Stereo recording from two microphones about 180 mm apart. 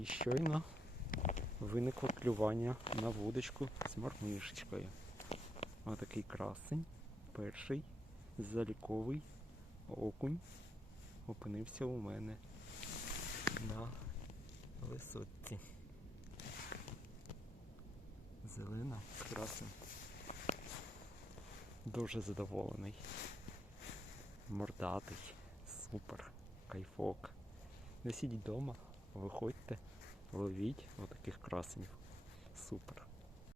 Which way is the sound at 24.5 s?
10° right (ahead or behind).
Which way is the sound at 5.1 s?
35° left (ahead or behind).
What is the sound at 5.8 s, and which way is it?
Speech, 5° right (ahead or behind).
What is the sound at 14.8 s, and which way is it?
Speech, 10° left (ahead or behind).